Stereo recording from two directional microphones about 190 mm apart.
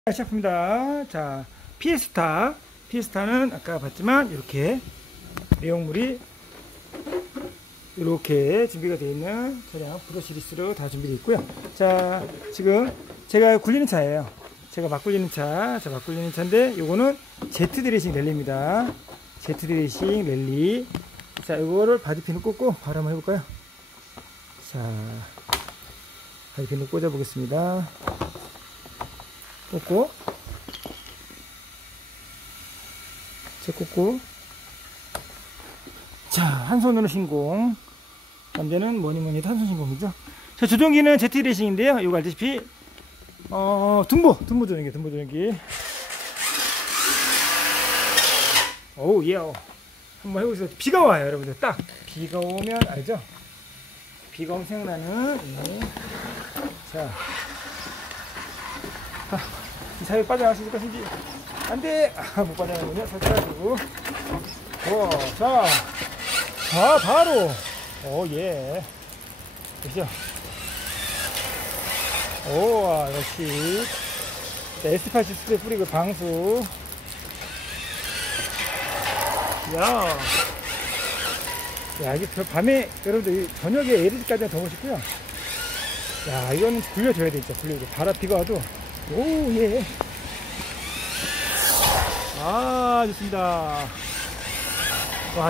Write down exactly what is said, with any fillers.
시작합니다. 자, 피에스타. 피에스타는 아까 봤지만 이렇게 내용물이 이렇게 준비가 되어 있는 차량 프로시리스로 다 준비되어 있고요. 자, 지금 제가 굴리는 차예요. 제가 막 굴리는 차. 자, 막 굴리는 차인데 요거는 제트 드레싱 랠리입니다. 제트 드레싱 랠리. 자, 이거를 바디핀을 꽂고 바로 한번 해볼까요? 자, 바디핀을 꽂아 보겠습니다. 꽂고, 제 꽂고, 자, 한 손으로 신공. 남자는 뭐니 뭐니 해도 한 손 신공이죠. 자, 조종기는 제트 드레싱인데요. 이거 알다시피, 어, 둔보, 둔보 조종기, 둔보 조종기. 오우, 예. 한번 해보세요. 비가 와요, 여러분들. 딱. 비가 오면 알죠? 비가 오면 생각나는, 네. 자. 아, 이 사이에 빠져나갈 수 있을 것인지. 안 돼! 아, 못 빠져나가는군요. 살짝 들고. 오, 자. 자, 바로. 오, 예. 그죠? 오, 아, 역시. 자, 에스 팔십 스프레이 뿌리고 방수. 야. 야, 이게 밤에, 여러분들, 저녁에 엘이디까지는 더 멋있고요. 야, 이거는 굴려줘야 되죠. 굴려줘. 바람 비가 와도. 오, 예. 아, 좋습니다.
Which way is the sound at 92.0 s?
5° right (ahead or behind).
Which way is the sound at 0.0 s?
Centre (ahead or behind).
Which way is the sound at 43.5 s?
20° left (ahead or behind).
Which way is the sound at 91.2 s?
5° right (ahead or behind).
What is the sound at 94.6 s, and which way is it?
Vehicle, 10° left (ahead or behind).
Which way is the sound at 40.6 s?
Centre (ahead or behind).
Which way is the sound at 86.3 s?
Centre (ahead or behind).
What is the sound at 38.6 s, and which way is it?
Speech, 30° right (ahead or behind).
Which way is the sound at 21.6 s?
25° right (ahead or behind).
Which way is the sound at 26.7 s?
20° right (ahead or behind).